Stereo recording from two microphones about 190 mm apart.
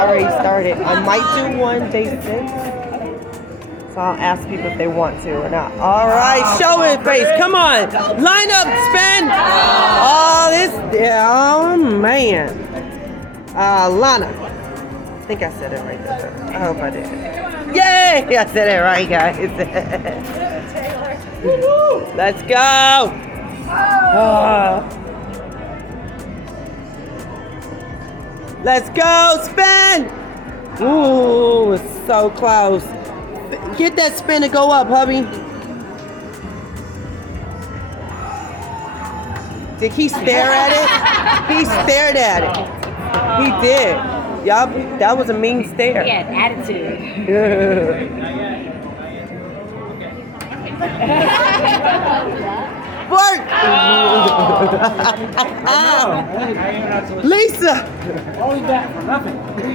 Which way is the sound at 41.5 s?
15° left (ahead or behind).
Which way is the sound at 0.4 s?
20° left (ahead or behind).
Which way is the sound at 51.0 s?
45° left (ahead or behind).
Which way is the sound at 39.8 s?
15° left (ahead or behind).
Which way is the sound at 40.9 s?
55° left (ahead or behind).